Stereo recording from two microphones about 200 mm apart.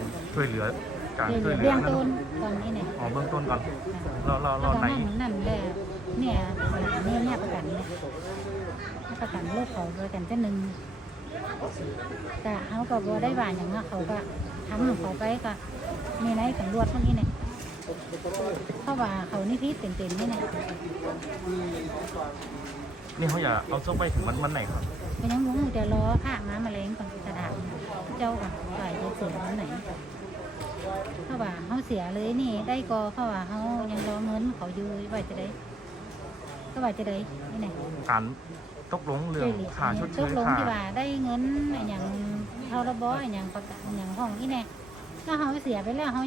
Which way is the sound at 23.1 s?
20° right (ahead or behind).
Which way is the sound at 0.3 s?
15° right (ahead or behind).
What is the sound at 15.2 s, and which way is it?
A woman's voice, centre (ahead or behind).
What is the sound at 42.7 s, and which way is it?
A woman's voice, centre (ahead or behind).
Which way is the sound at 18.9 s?
5° right (ahead or behind).